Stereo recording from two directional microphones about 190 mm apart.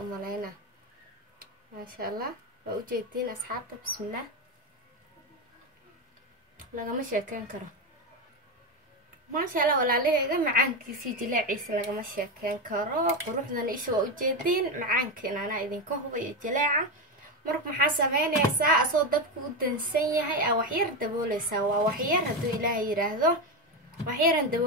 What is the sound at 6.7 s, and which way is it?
A woman's voice, 45° right (ahead or behind).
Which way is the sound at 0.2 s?
50° right (ahead or behind).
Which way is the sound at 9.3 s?
45° right (ahead or behind).